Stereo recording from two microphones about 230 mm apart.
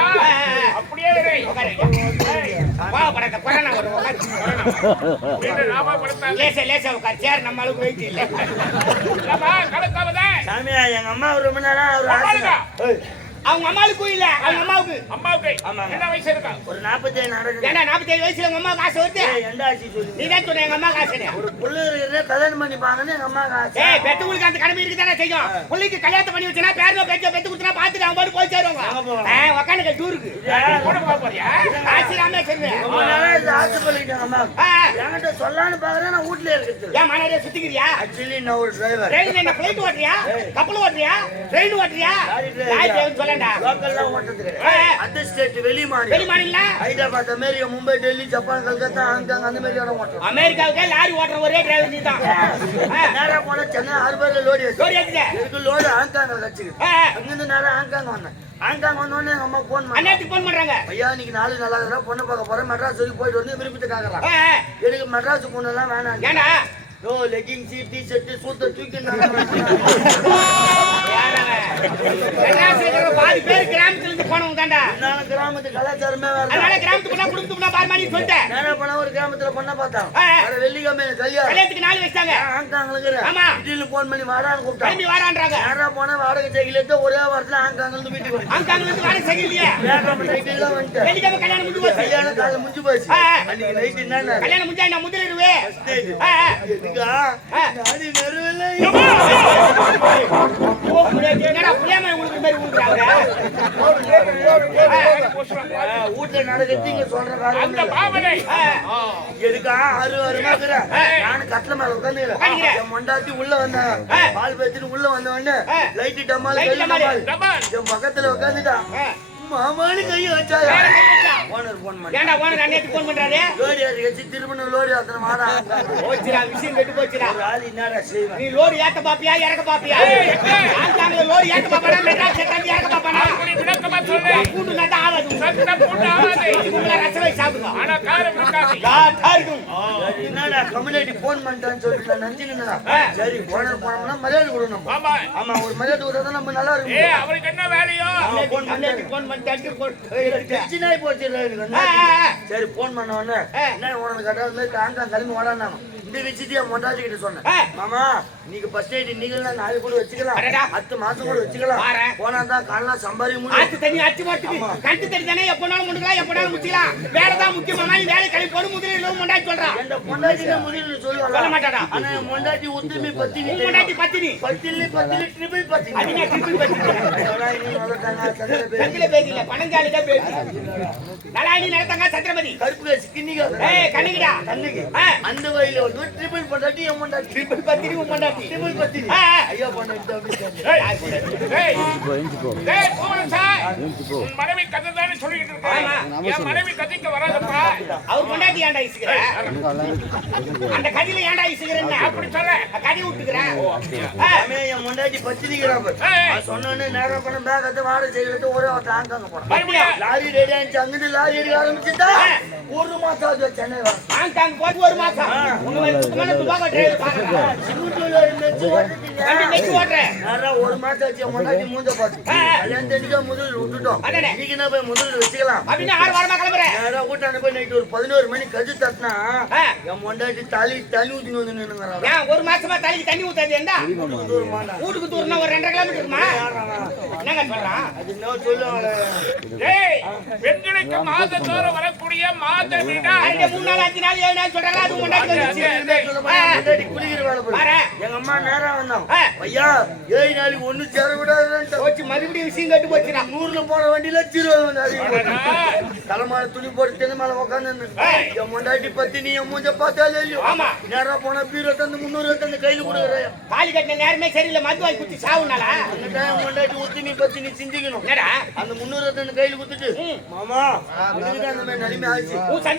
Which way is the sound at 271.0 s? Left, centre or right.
Right.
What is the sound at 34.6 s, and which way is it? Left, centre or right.
Speech, centre.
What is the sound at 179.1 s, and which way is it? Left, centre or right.
Speech, centre.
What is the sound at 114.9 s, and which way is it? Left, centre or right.
A man's voice, centre.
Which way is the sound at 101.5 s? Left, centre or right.
Centre.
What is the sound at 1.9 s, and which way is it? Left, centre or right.
Music, left.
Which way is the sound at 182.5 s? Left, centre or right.
Centre.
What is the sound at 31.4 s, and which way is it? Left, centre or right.
A man's voice, centre.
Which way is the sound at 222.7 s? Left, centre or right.
Centre.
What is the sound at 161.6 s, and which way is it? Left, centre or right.
Speech, centre.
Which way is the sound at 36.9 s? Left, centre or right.
Centre.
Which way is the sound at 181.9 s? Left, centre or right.
Centre.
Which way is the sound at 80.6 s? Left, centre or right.
Centre.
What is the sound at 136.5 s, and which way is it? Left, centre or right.
Speech, centre.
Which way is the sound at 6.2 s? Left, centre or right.
Centre.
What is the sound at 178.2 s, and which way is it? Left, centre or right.
Speech, left.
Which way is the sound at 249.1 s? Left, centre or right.
Centre.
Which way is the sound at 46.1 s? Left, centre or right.
Centre.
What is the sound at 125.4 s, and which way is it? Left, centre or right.
Speech, left.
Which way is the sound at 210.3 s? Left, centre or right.
Centre.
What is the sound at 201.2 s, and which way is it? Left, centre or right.
A woman's voice, centre.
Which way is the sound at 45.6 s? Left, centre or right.
Centre.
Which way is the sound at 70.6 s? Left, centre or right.
Centre.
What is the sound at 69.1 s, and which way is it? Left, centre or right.
Speech, left.